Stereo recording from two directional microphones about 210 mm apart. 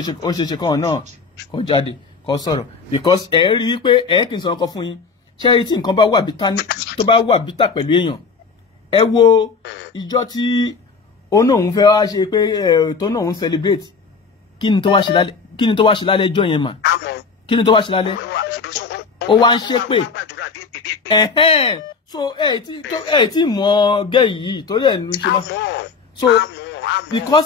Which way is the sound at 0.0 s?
20° left (ahead or behind).